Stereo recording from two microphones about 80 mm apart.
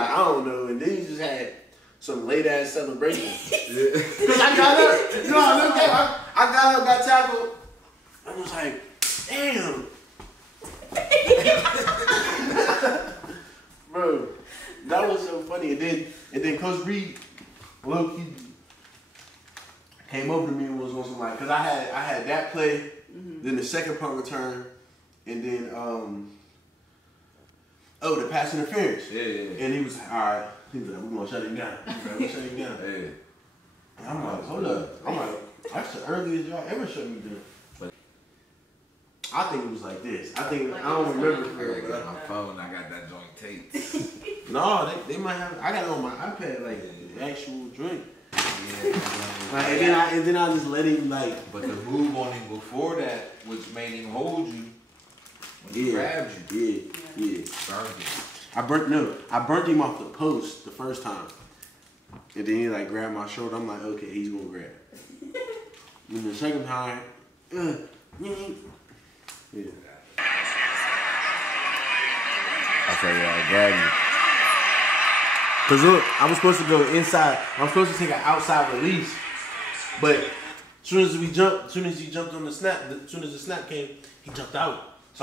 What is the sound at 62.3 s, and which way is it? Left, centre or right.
Speech, centre.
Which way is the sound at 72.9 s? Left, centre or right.
Left.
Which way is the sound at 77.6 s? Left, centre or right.
Centre.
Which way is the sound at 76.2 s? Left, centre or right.
Left.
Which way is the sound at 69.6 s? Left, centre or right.
Centre.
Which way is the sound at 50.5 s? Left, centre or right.
Left.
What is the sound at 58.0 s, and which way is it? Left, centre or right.
Speech, centre.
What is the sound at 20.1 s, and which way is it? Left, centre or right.
Speech, centre.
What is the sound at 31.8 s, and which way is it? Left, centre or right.
A man's voice, centre.